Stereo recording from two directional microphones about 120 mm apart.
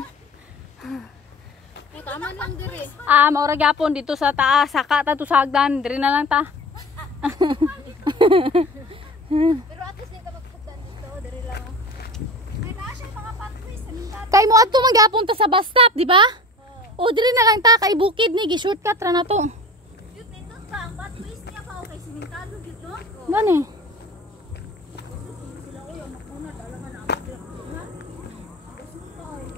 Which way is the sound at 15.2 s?
45° right (ahead or behind).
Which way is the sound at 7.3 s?
40° right (ahead or behind).